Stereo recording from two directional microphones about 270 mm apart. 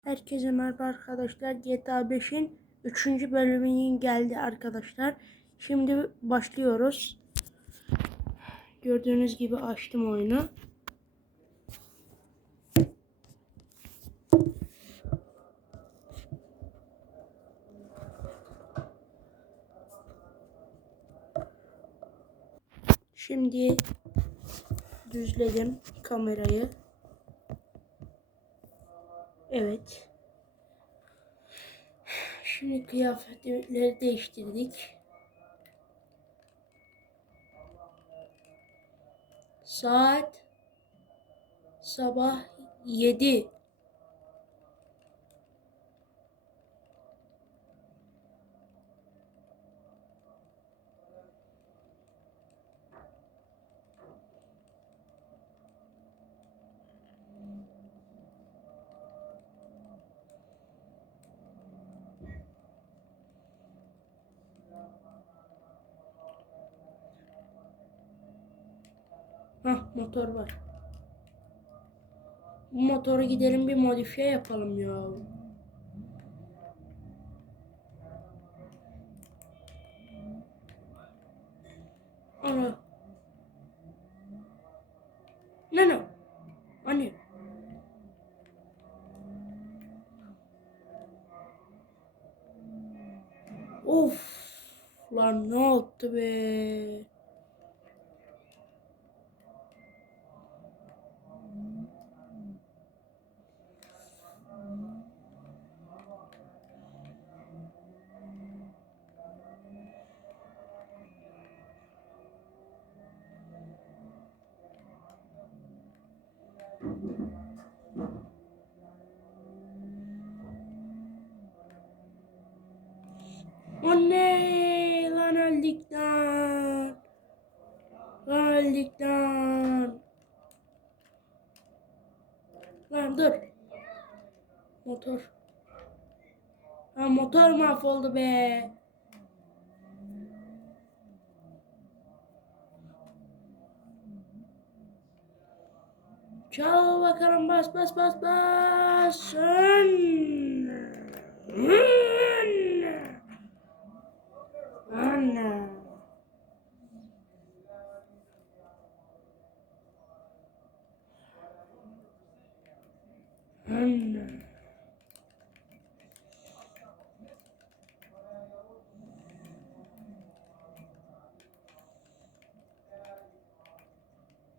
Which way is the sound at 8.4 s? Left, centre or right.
Centre.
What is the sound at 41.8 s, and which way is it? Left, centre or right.
A woman's voice, left.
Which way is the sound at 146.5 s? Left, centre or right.
Left.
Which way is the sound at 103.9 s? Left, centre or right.
Left.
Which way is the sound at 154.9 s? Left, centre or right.
Left.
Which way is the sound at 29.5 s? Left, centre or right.
Left.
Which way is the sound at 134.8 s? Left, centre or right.
Left.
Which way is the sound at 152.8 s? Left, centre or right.
Left.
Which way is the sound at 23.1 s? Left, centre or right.
Centre.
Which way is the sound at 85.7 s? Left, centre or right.
Left.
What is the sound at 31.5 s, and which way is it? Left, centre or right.
Speech, left.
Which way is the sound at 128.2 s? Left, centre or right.
Left.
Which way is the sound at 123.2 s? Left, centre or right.
Left.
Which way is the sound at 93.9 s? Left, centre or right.
Left.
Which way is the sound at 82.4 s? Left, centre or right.
Left.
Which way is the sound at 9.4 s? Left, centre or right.
Centre.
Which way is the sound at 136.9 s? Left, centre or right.
Left.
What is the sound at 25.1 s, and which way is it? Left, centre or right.
Speech, centre.